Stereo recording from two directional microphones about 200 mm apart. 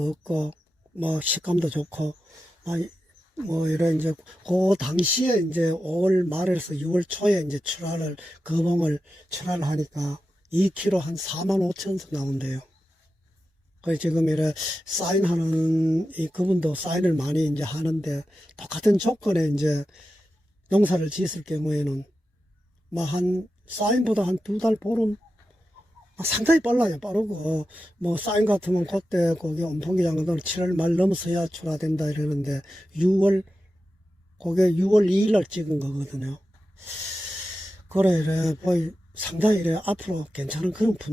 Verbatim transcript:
없고 뭐 식감도 좋고 뭐 이런 이제 그 당시에 이제 오월 말에서 유월 초에 이제 출하를 거봉을 출하를 하니까 이 킬로그램 한 사만 오천 원 나온대요. 그 지금 이래 사인하는 이 그분도 사인을 많이 이제 하는데 똑같은 조건에 이제 농사를 지었을 경우에는 뭐 한 사인보다 한 두 달 보름 상당히 빨라요. 빠르고 뭐 사인 같으면 그때 거기 엄통기장도 칠월 말 넘어서야 출하된다 이러는데 유월 그게 유월 이일 날 찍은 거거든요. 그래 이래 거의 상당히 이래 앞으로 괜찮은 그런 분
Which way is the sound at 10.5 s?
5° right (ahead or behind).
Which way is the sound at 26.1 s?
10° right (ahead or behind).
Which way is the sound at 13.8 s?
5° right (ahead or behind).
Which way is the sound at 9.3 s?
20° right (ahead or behind).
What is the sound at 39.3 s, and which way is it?
Speech, 10° right (ahead or behind).